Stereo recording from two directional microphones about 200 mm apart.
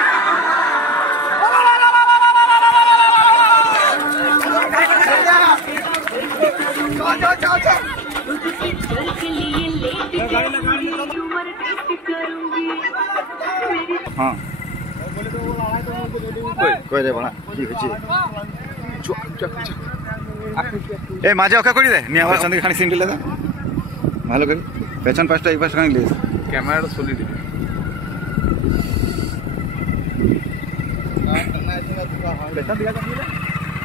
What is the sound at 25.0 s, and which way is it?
Speech, 50° right (ahead or behind).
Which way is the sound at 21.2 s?
15° right (ahead or behind).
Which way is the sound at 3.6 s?
15° left (ahead or behind).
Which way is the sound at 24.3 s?
40° right (ahead or behind).